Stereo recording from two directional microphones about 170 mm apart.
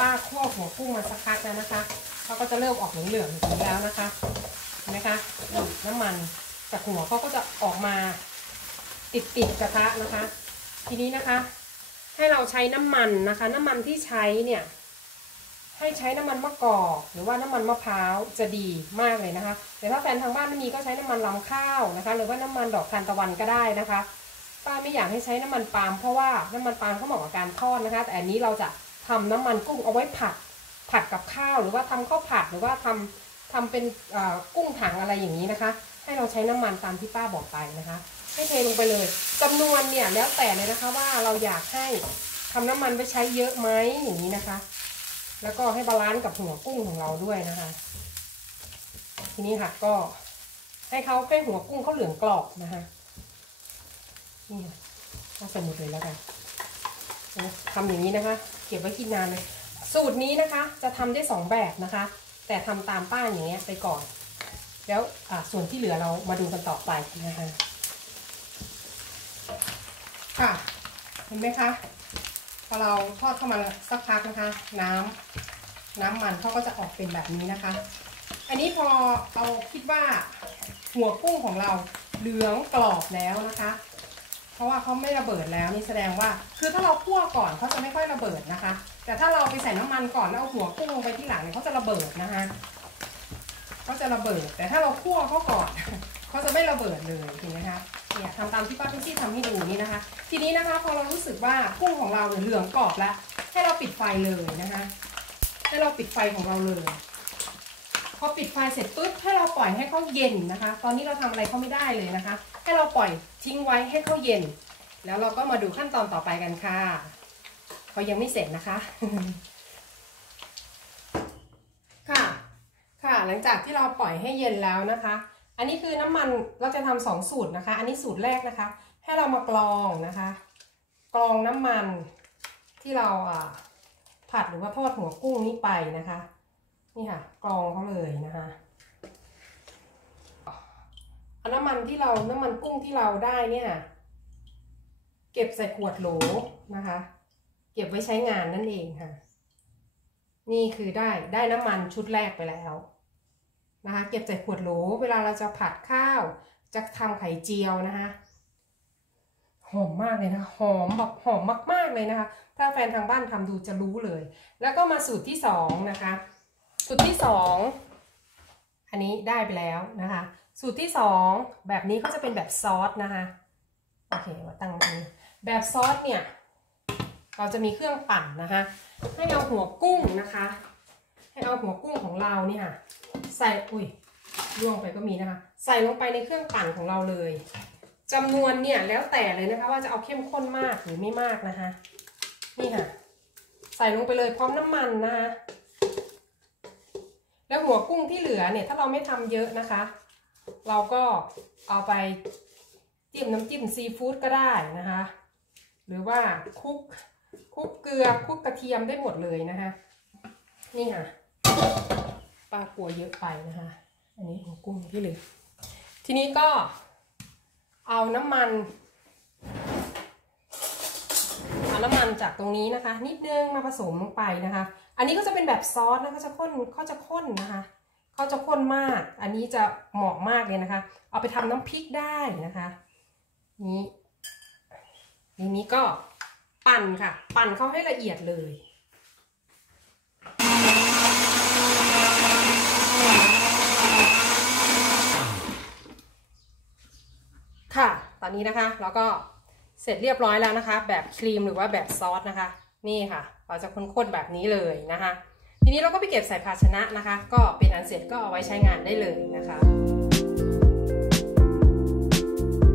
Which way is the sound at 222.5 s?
25° left (ahead or behind).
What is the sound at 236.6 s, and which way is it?
Speech, 50° left (ahead or behind).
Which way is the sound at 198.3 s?
35° left (ahead or behind).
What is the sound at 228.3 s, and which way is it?
Speech, 25° left (ahead or behind).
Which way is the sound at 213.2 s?
25° left (ahead or behind).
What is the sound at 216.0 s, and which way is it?
Speech, 35° left (ahead or behind).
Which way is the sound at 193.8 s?
35° left (ahead or behind).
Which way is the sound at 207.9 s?
35° left (ahead or behind).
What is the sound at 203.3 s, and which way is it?
Speech, 35° left (ahead or behind).